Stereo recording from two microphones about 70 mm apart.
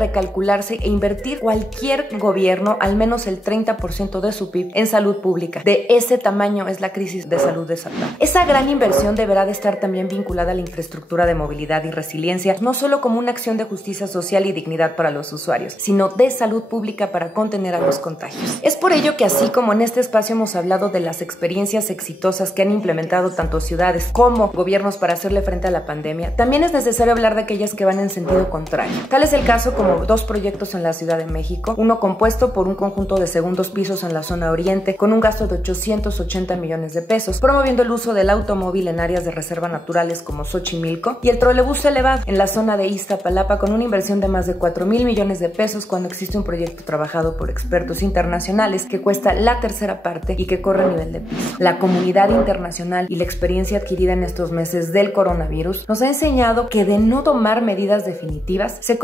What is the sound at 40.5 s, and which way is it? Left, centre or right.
Speech, left.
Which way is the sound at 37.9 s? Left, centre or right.
Centre.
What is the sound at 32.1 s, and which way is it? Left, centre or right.
A woman's voice, left.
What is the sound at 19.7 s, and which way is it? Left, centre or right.
A woman's voice, centre.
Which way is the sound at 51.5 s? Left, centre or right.
Left.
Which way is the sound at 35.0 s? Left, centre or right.
Left.